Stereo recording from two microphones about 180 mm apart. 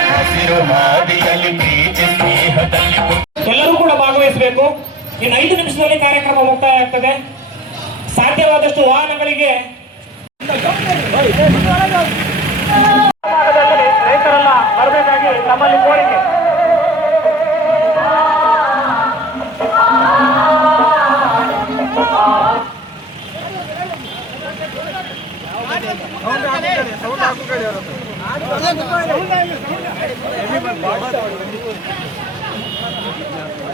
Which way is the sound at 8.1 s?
45° right (ahead or behind).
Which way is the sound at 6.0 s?
45° right (ahead or behind).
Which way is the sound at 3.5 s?
40° right (ahead or behind).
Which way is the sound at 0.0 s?
20° right (ahead or behind).